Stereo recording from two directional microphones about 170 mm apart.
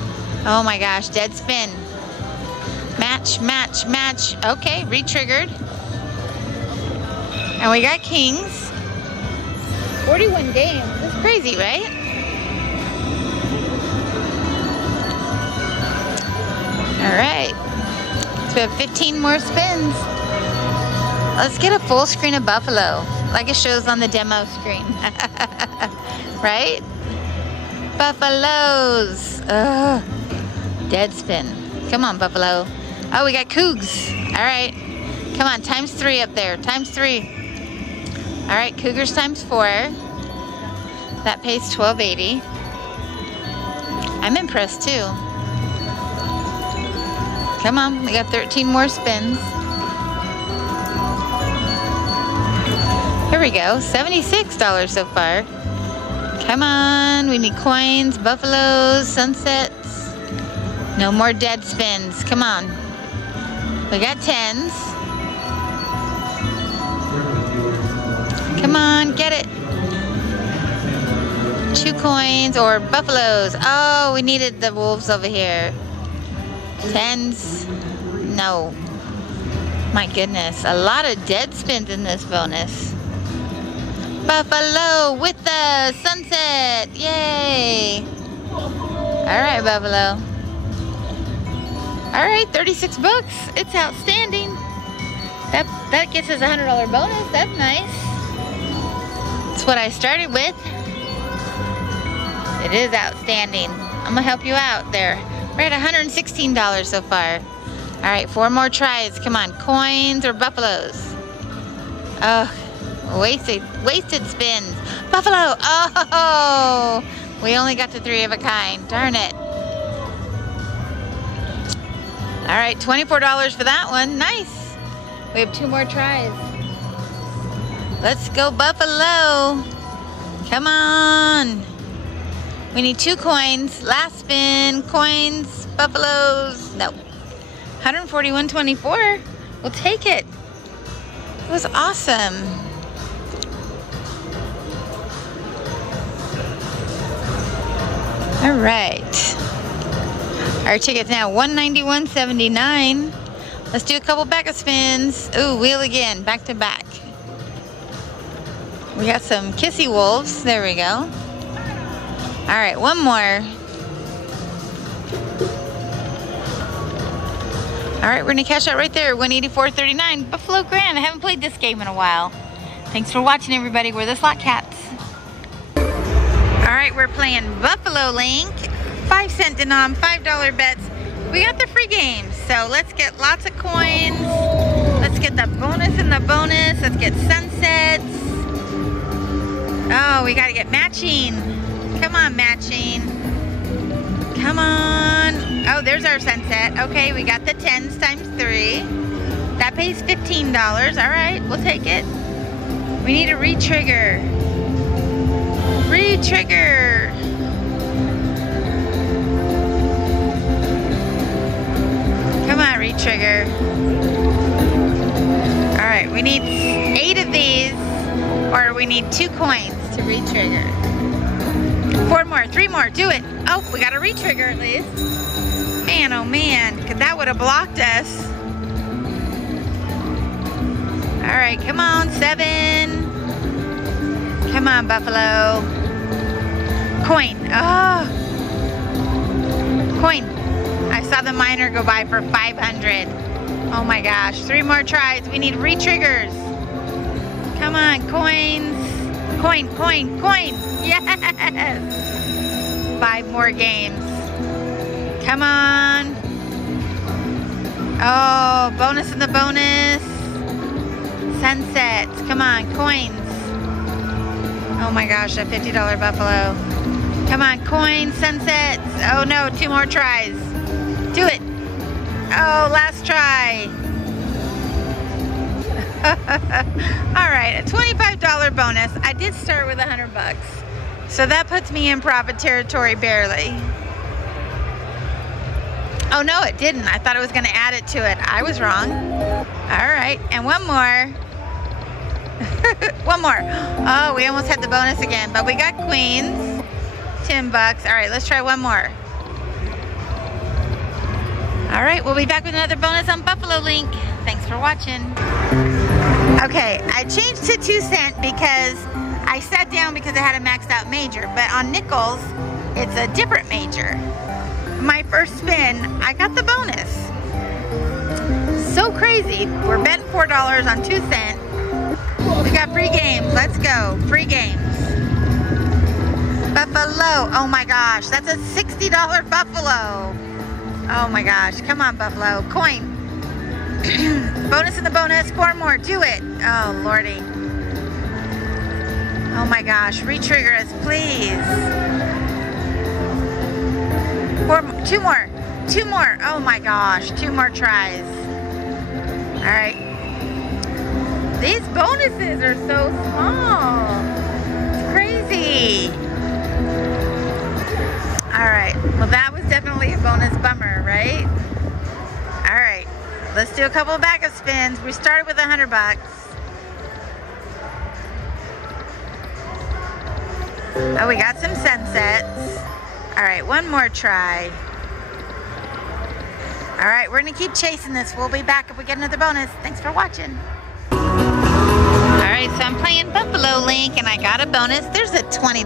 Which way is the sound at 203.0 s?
5° right (ahead or behind).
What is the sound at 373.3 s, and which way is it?
Speech, 20° left (ahead or behind).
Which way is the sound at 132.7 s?
Centre (ahead or behind).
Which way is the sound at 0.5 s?
5° left (ahead or behind).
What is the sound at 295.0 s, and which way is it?
Speech, 5° right (ahead or behind).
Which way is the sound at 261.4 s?
5° right (ahead or behind).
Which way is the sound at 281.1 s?
5° right (ahead or behind).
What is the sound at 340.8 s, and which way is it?
Music, 15° right (ahead or behind).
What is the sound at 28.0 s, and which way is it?
Speech, 5° left (ahead or behind).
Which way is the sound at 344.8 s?
10° right (ahead or behind).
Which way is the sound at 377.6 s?
15° right (ahead or behind).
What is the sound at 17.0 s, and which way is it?
Speech, 5° left (ahead or behind).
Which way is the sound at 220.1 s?
30° right (ahead or behind).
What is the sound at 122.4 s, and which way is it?
Speech, centre (ahead or behind).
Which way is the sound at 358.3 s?
20° left (ahead or behind).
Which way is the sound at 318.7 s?
15° right (ahead or behind).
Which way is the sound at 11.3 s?
15° left (ahead or behind).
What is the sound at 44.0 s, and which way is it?
Speech, 5° left (ahead or behind).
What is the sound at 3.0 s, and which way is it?
A woman's voice, 5° left (ahead or behind).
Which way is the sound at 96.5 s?
25° left (ahead or behind).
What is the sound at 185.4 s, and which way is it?
Speech, 5° left (ahead or behind).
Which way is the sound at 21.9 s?
10° right (ahead or behind).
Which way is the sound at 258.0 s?
5° right (ahead or behind).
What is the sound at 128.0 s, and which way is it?
Speech, 5° left (ahead or behind).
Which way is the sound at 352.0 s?
15° left (ahead or behind).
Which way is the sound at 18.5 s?
Centre (ahead or behind).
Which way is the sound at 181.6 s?
5° right (ahead or behind).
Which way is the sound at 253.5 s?
5° right (ahead or behind).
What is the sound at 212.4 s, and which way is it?
Music, 5° right (ahead or behind).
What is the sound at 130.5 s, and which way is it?
Speech, 5° left (ahead or behind).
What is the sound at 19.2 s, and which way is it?
Speech, 15° right (ahead or behind).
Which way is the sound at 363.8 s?
15° right (ahead or behind).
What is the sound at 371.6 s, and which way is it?
Speech, 25° left (ahead or behind).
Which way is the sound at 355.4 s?
5° right (ahead or behind).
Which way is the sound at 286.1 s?
Centre (ahead or behind).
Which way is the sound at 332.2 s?
20° right (ahead or behind).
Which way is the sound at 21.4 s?
5° left (ahead or behind).